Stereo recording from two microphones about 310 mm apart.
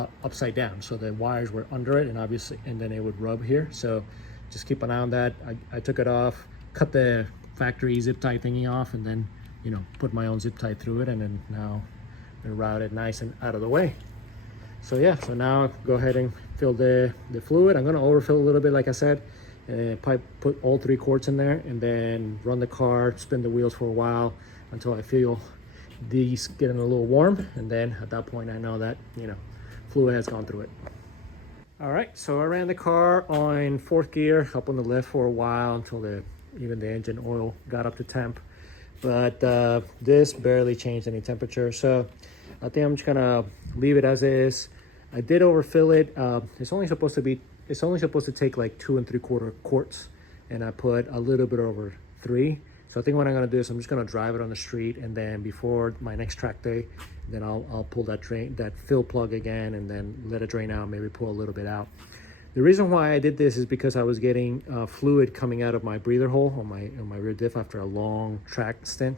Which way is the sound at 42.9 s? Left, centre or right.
Centre.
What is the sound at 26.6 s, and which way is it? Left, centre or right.
Speech, left.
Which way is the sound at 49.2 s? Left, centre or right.
Left.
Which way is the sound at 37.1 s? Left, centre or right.
Left.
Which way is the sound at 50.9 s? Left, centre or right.
Centre.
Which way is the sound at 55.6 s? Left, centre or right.
Left.